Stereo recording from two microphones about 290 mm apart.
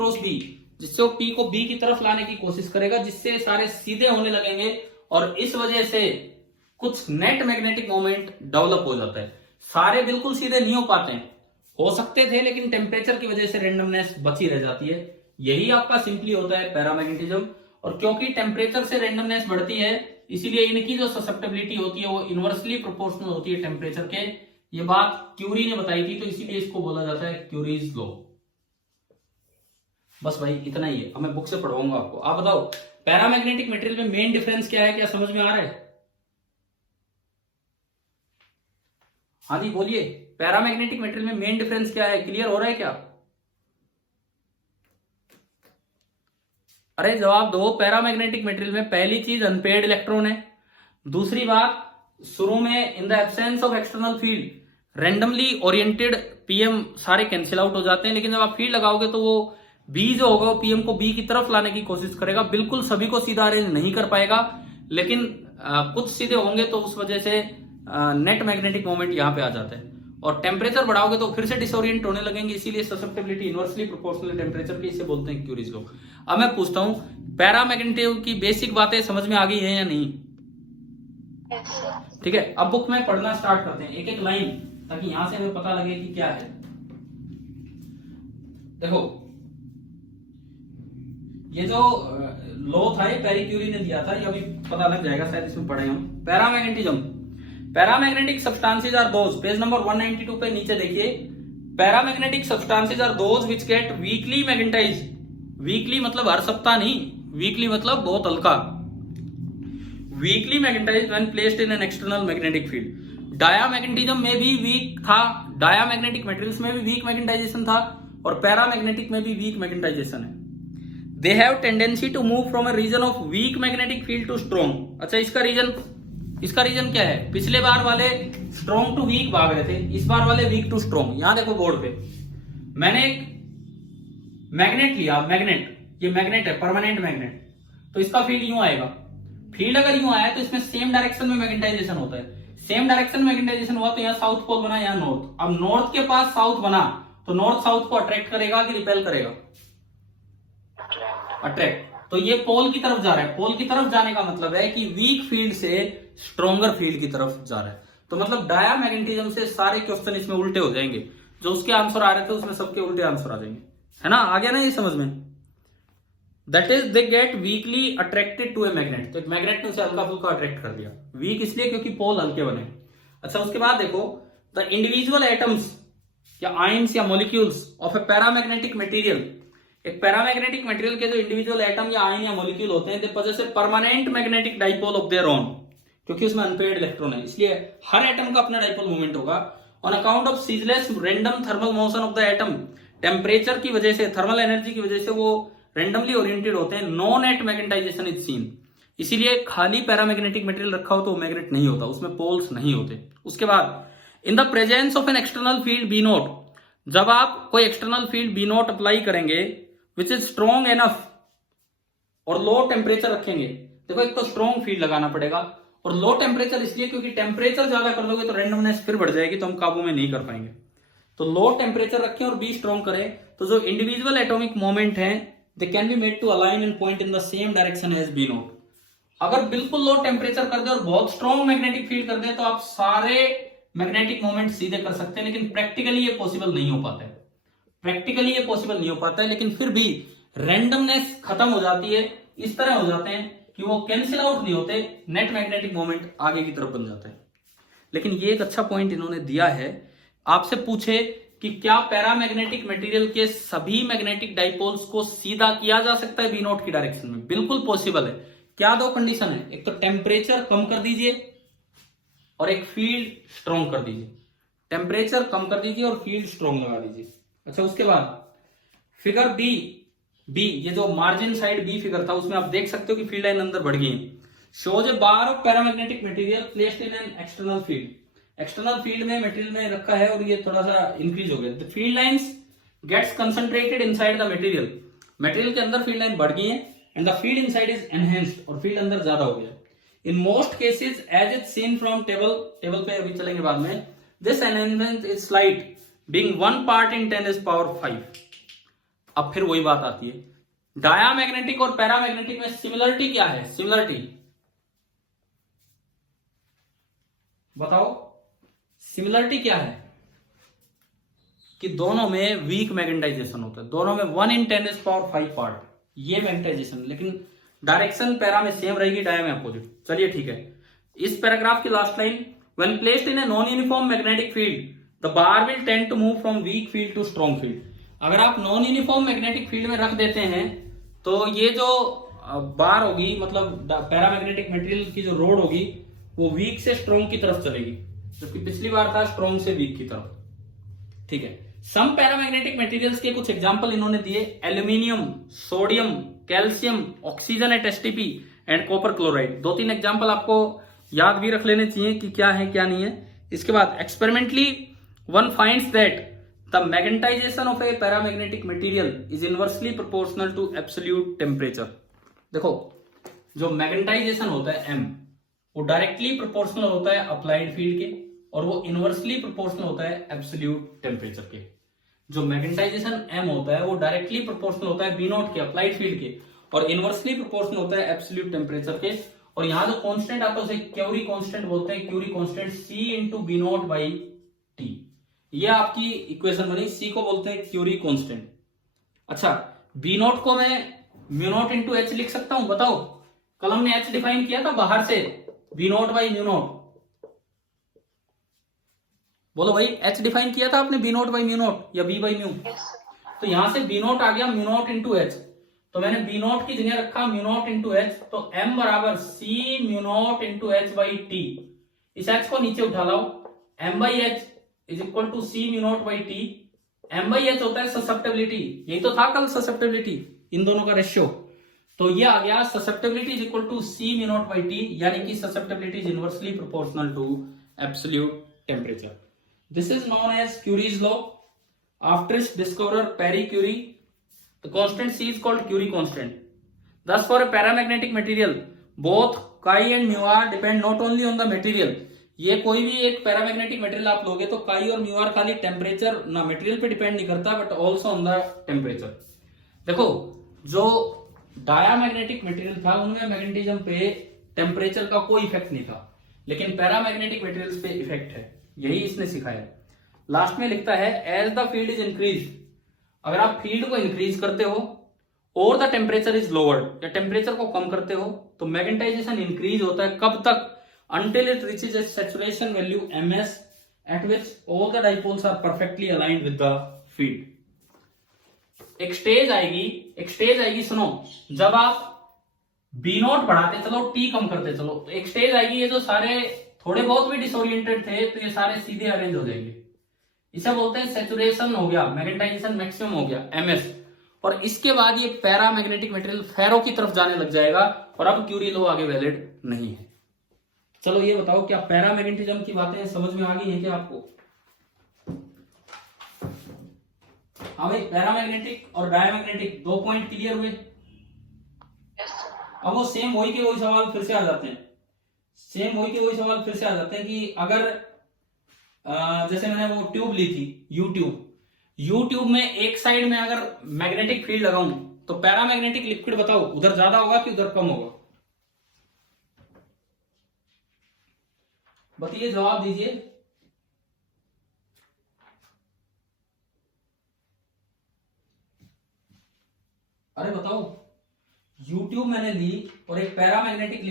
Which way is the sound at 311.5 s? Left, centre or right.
Centre.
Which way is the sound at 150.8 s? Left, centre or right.
Centre.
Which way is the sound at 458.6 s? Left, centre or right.
Centre.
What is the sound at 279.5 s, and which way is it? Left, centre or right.
Speech, right.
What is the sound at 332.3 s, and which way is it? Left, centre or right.
Speech, centre.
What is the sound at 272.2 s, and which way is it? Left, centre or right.
A man's voice, centre.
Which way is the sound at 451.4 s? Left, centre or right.
Right.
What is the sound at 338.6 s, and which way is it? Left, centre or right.
Speech, centre.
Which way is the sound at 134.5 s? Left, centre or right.
Centre.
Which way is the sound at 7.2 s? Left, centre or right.
Centre.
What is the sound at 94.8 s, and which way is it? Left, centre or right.
Speech, centre.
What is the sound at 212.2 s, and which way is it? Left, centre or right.
Speech, centre.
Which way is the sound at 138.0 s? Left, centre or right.
Centre.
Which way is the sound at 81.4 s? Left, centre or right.
Centre.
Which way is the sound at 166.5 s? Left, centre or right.
Centre.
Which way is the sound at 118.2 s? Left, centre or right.
Centre.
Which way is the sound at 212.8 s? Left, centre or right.
Centre.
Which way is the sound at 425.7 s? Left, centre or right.
Centre.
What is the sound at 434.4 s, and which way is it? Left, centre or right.
A man's voice, centre.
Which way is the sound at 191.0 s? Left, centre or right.
Centre.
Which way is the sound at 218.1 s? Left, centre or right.
Centre.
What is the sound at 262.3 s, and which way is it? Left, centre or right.
A man's voice, centre.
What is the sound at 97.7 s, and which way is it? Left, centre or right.
Speech, centre.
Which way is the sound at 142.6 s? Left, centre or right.
Centre.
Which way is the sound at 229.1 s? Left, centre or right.
Centre.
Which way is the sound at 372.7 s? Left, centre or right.
Centre.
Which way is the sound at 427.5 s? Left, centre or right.
Centre.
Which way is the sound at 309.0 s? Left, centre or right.
Right.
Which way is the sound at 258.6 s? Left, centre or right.
Centre.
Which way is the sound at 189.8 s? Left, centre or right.
Centre.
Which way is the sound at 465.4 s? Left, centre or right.
Centre.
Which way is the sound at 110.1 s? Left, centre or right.
Centre.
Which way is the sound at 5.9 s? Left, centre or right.
Centre.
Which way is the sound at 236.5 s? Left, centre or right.
Centre.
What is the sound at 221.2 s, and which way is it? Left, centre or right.
Speech, centre.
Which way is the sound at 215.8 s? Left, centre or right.
Centre.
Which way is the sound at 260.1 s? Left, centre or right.
Right.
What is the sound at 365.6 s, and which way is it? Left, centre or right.
Speech, centre.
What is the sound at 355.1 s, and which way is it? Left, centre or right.
A man's voice, centre.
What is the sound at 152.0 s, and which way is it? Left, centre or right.
A man's voice, centre.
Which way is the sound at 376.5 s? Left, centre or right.
Right.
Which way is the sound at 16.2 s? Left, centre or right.
Right.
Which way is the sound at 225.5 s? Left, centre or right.
Centre.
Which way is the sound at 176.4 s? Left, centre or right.
Centre.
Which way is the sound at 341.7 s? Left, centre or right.
Right.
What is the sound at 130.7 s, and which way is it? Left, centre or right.
Speech, centre.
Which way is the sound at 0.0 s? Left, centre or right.
Centre.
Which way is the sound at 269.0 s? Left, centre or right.
Right.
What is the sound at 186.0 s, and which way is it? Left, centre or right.
A man's voice, centre.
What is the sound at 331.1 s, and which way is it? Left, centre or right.
Speech, centre.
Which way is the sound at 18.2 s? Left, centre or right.
Centre.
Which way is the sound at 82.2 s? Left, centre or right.
Centre.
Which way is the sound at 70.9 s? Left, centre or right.
Centre.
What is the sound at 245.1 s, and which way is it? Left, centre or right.
Speech, centre.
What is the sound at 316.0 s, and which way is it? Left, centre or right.
A man's voice, centre.